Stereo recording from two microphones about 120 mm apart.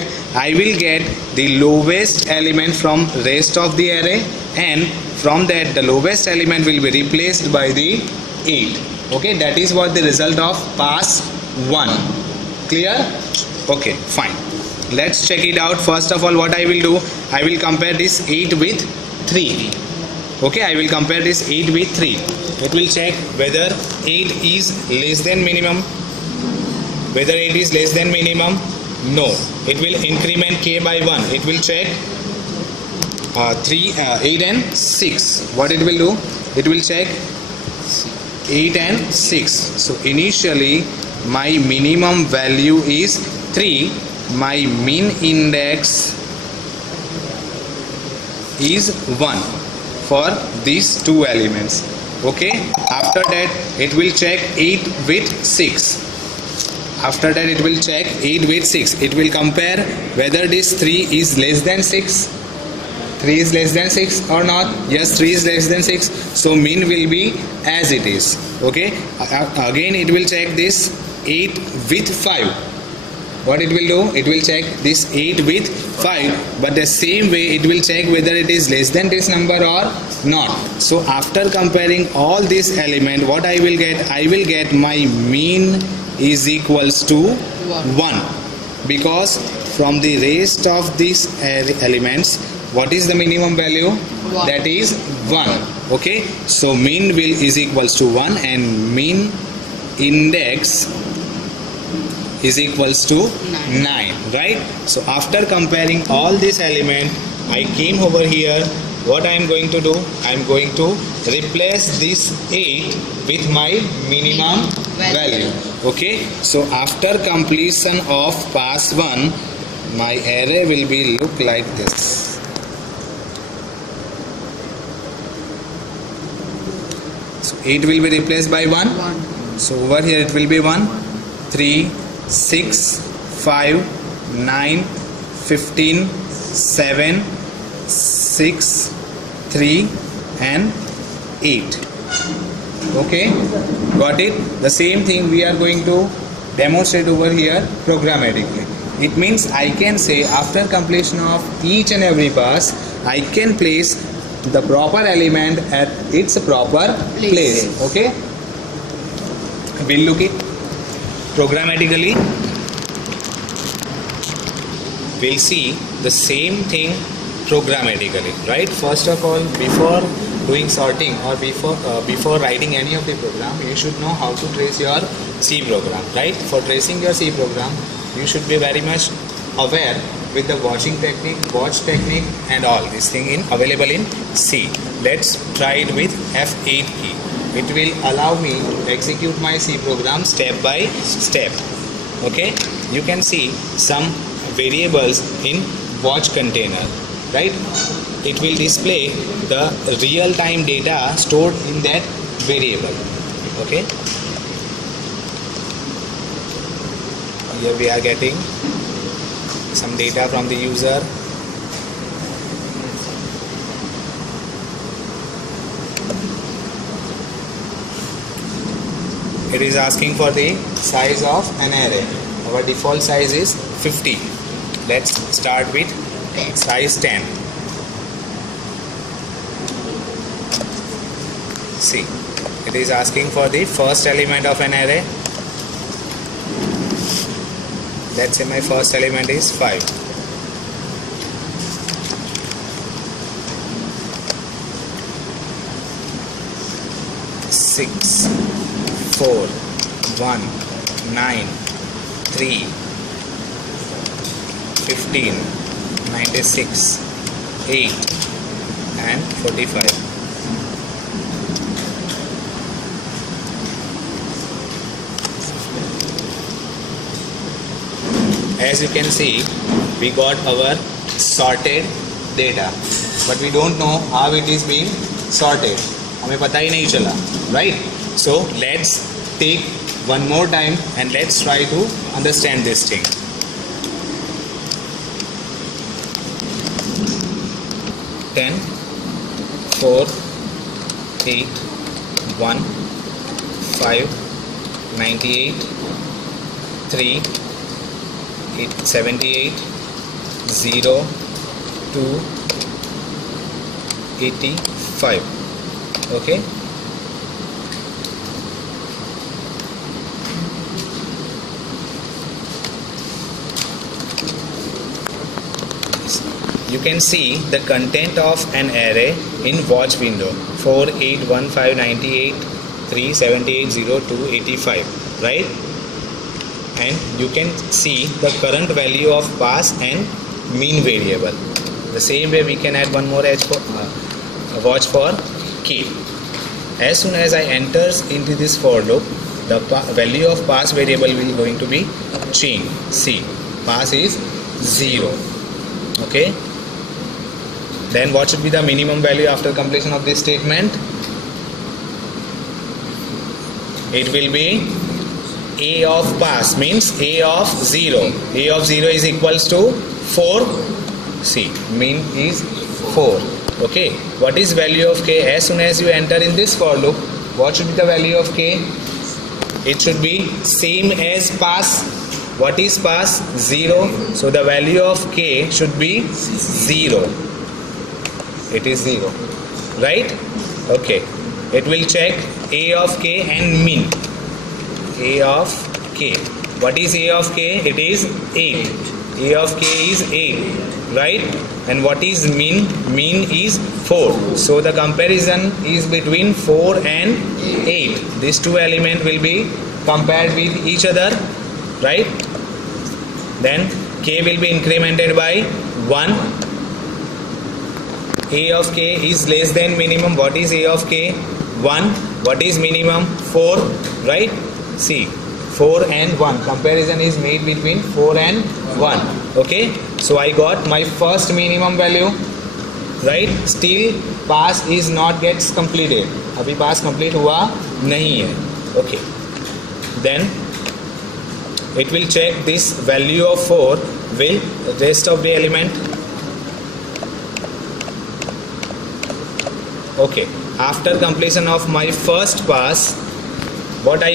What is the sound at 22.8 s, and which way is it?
Speech, 60° right (ahead or behind).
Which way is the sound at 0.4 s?
10° right (ahead or behind).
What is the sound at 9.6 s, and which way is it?
A man's voice, 30° right (ahead or behind).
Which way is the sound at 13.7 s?
10° right (ahead or behind).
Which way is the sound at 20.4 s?
10° right (ahead or behind).